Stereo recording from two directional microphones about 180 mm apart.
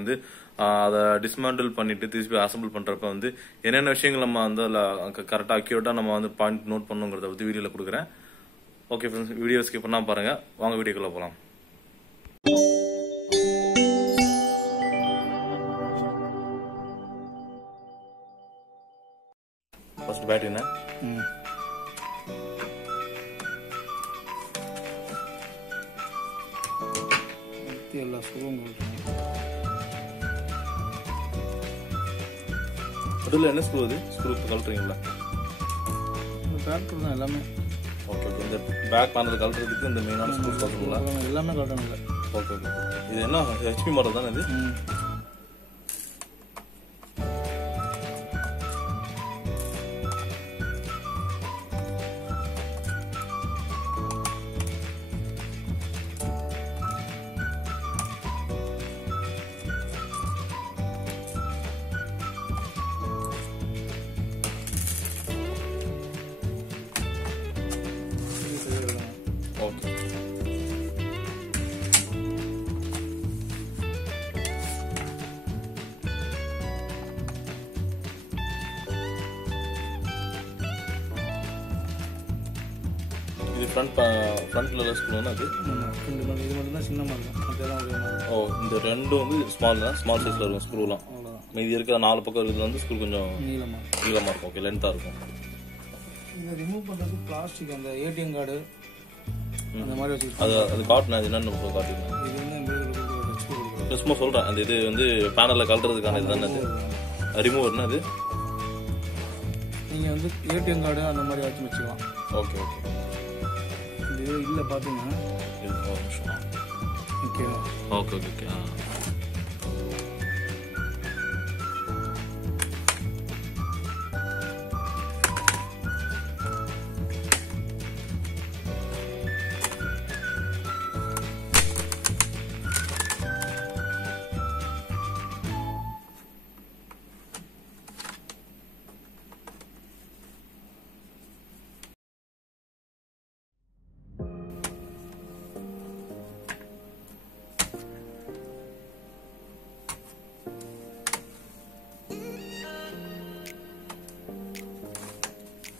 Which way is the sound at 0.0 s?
10° right (ahead or behind).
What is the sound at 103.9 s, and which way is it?
Speech, 10° left (ahead or behind).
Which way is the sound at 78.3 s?
Centre (ahead or behind).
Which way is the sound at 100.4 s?
20° left (ahead or behind).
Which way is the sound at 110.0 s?
20° right (ahead or behind).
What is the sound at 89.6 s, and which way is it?
Speech, 20° left (ahead or behind).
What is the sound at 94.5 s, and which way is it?
A man's voice, 20° left (ahead or behind).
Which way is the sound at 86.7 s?
15° right (ahead or behind).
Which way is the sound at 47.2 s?
Centre (ahead or behind).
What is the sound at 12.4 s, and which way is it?
Music, centre (ahead or behind).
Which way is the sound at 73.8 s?
Centre (ahead or behind).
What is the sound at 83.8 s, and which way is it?
Speech, 20° left (ahead or behind).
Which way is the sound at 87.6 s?
Centre (ahead or behind).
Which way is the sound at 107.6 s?
5° left (ahead or behind).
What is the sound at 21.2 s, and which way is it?
Music, centre (ahead or behind).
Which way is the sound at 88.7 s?
20° left (ahead or behind).